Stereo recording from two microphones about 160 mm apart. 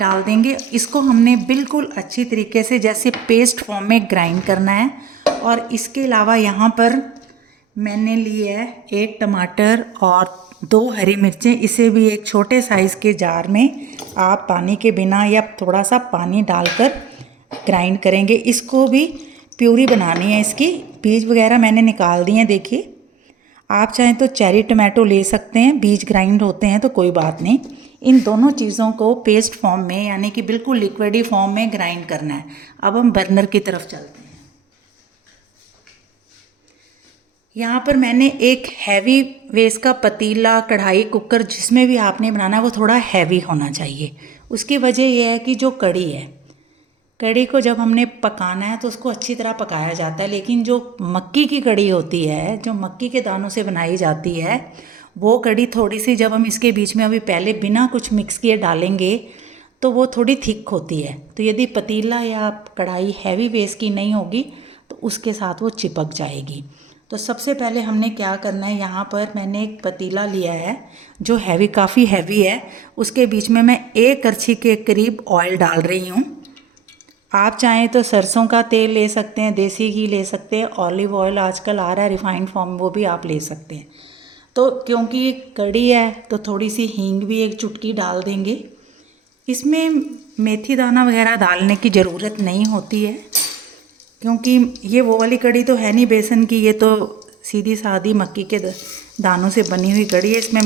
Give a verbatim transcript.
डाल देंगे। इसको हमने बिल्कुल अच्छी तरीके से जैसे पेस्ट फॉर्म में ग्राइंड करना है। और इसके अलावा यहाँ पर मैंने लिए है एक टमाटर और दो हरी मिर्चें, इसे भी एक छोटे साइज़ के जार में आप पानी के बिना या थोड़ा सा पानी डालकर ग्राइंड करेंगे। इसको भी प्यूरी बनानी है, इसकी बीज वगैरह मैंने निकाल दिए हैं। देखिए, आप चाहें तो चेरी टमाटो ले सकते हैं, बीज ग्राइंड होते हैं तो कोई बात नहीं। इन दोनों चीज़ों को पेस्ट फॉर्म में यानी कि बिल्कुल लिक्विडी फॉर्म में ग्राइंड करना है। अब हम बर्नर की तरफ चलते हैं। यहाँ पर मैंने एक हैवी वेस का पतीला, कढ़ाई, कुकर, जिसमें भी आपने बनाना है वो थोड़ा हैवी होना चाहिए। उसकी वजह यह है कि जो कढ़ी है, कढ़ी को जब हमने पकाना है तो उसको अच्छी तरह पकाया जाता है, लेकिन जो मक्की की कढ़ी होती है, जो मक्की के दानों से बनाई जाती है, वो कढ़ी थोड़ी सी, जब हम इसके बीच में अभी पहले बिना कुछ मिक्स किए डालेंगे तो वो थोड़ी थिक होती है। तो यदि पतीला या कढ़ाई हैवी वेस की नहीं होगी तो उसके साथ वो चिपक जाएगी। तो सबसे पहले हमने क्या करना है, यहाँ पर मैंने एक पतीला लिया है जो हैवी, काफ़ी हैवी है। उसके बीच में मैं एक करछी के करीब ऑयल डाल रही हूँ। आप चाहें तो सरसों का तेल ले सकते हैं, देसी घी ले सकते हैं, ऑलिव ऑयल आजकल आ रहा है रिफाइंड फॉर्म, वो भी आप ले सकते हैं। तो क्योंकि कढ़ी है तो थोड़ी सी हींग भी एक चुटकी डाल देंगे। इसमें मेथी दाना वगैरह डालने की ज़रूरत नहीं होती है, क्योंकि ये वो वाली कढ़ी तो है नहीं बेसन की, ये तो सीधी सादी मक्की के दानों से बनी हुई कढ़ी है। इसमें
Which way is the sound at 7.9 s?
90° right.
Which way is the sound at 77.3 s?
65° right (ahead or behind).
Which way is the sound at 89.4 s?
55° right (ahead or behind).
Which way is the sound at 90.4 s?
75° right (ahead or behind).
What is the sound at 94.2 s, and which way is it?
Speech, 55° right (ahead or behind).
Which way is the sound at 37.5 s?
60° right (ahead or behind).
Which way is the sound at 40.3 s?
70° right (ahead or behind).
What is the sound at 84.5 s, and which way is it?
A woman's voice, 35° right (ahead or behind).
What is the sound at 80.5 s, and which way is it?
Speech, 45° right (ahead or behind).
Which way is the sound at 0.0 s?
70° right (ahead or behind).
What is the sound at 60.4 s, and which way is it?
A woman's voice, 55° right (ahead or behind).